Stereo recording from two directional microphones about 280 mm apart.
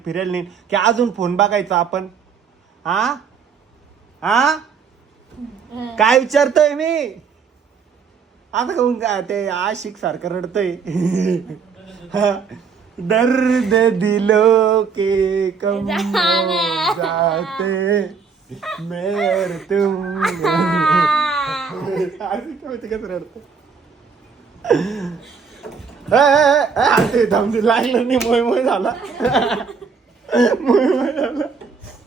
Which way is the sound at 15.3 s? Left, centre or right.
Right.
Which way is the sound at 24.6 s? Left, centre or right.
Centre.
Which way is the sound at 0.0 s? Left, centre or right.
Centre.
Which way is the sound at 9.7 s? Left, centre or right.
Centre.